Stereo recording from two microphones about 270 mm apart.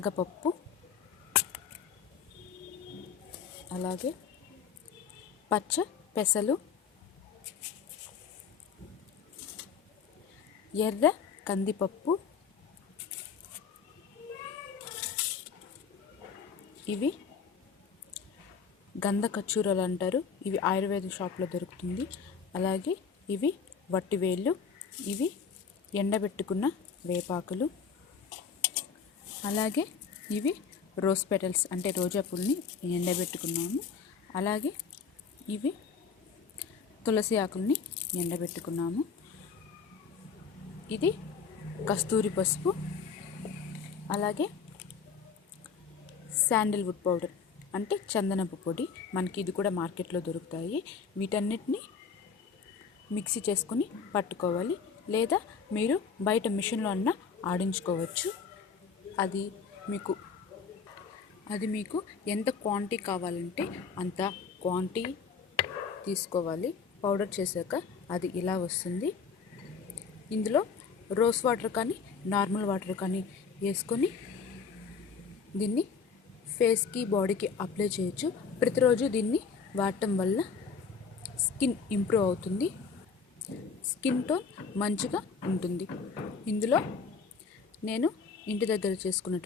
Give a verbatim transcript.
శనగపప్పు, అలాగే పచ్చ పెసలు, ఎర్ర కందిపప్పు, ఇవి గంధ ఖర్జూరాలు అంటారు. ఇవి ఆయుర్వేద షాప్లో దొరుకుతుంది. అలాగే ఇవి వట్టివేళ్ళు, ఇవి ఎండబెట్టుకున్న వేపాకులు. అలాగే ఇవి రోజ్ పెటల్స్ అంటే రోజా పూలని ఎండబెట్టుకున్నాను. అలాగే ఇవి తులసి ఆకుల్ని ఎండబెట్టుకున్నాము. ఇది కస్తూరి పసుపు, అలాగే శాండిల్వుడ్ పౌడర్ అంటే చందనపు పొడి. మనకి ఇది కూడా మార్కెట్లో దొరుకుతాయి. వీటన్నిటిని మిక్సీ చేసుకుని పట్టుకోవాలి, లేదా మీరు బయట మిషన్లో అన్న ఆడించుకోవచ్చు. అది మీకు అది మీకు ఎంత క్వాంటిటీ కావాలంటే అంత క్వాంటిటీ తీసుకోవాలి. పౌడర్ చేశాక అది ఇలా వస్తుంది. ఇందులో రోజ్ వాటర్ కానీ నార్మల్ వాటర్ కానీ వేసుకొని దీన్ని ఫేస్కి బాడీకి అప్లై చేయొచ్చు. ప్రతిరోజు దీన్ని వాడటం వల్ల స్కిన్ ఇంప్రూవ్ అవుతుంది, స్కిన్ టోన్ మంచిగా ఉంటుంది. ఇందులో నేను ఇంటి దగ్గర చేసుకున్నట్టు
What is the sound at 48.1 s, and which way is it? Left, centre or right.
A woman's voice, centre.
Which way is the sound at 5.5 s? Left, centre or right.
Centre.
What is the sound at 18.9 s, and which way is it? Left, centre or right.
A woman's voice, centre.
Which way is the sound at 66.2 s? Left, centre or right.
Centre.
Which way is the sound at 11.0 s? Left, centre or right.
Centre.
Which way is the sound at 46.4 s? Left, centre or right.
Centre.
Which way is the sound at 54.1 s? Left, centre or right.
Centre.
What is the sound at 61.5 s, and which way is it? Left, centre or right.
A woman's voice, centre.